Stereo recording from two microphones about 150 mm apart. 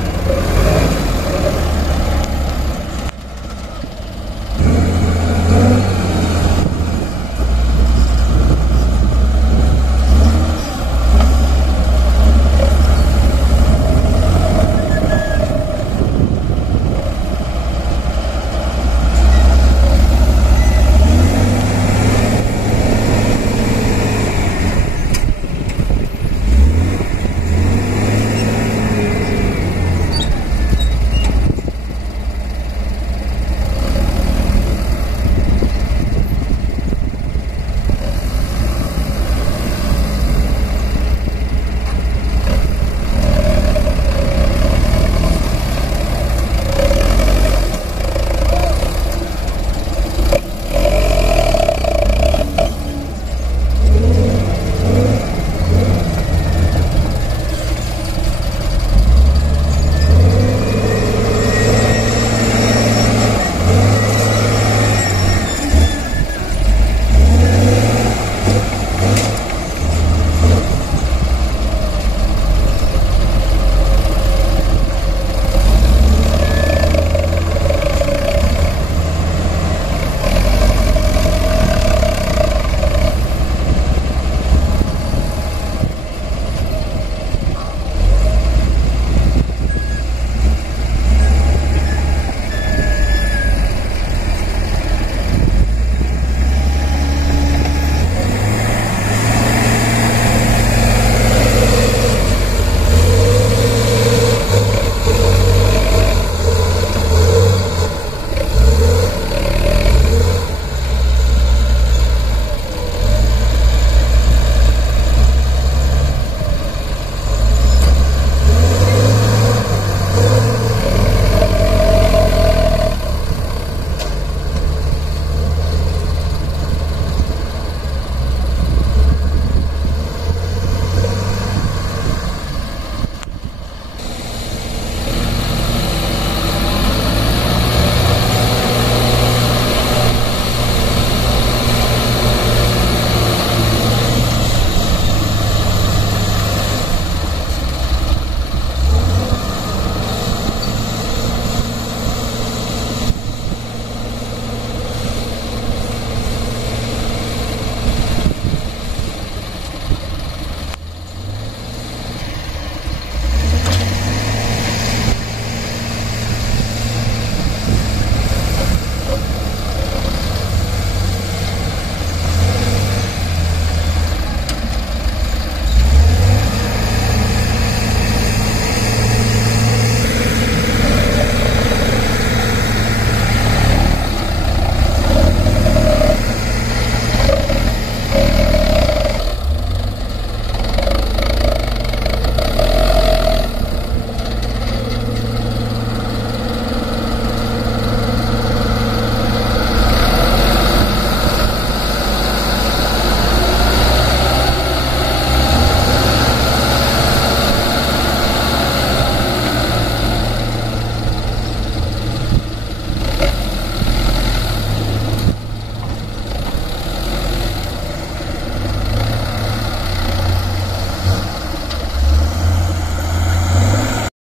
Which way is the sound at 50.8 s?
5° left (ahead or behind).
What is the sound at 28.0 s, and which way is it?
Vehicle, 90° right.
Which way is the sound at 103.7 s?
45° right (ahead or behind).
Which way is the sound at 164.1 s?
65° right (ahead or behind).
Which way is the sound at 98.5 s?
85° right.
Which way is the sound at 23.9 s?
70° right (ahead or behind).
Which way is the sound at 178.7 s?
90° right.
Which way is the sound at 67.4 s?
55° right (ahead or behind).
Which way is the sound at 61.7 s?
40° right (ahead or behind).